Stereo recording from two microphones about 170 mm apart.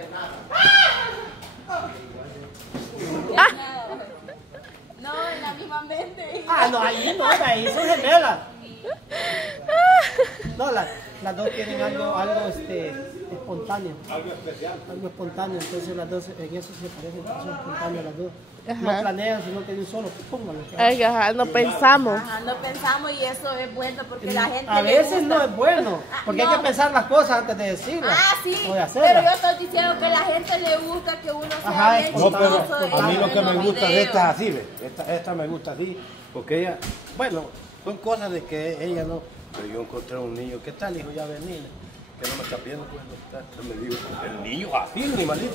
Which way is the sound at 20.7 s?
5° left (ahead or behind).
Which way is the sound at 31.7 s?
5° right (ahead or behind).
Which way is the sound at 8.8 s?
5° left (ahead or behind).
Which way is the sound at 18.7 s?
Centre (ahead or behind).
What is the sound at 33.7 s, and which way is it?
A woman's voice, centre (ahead or behind).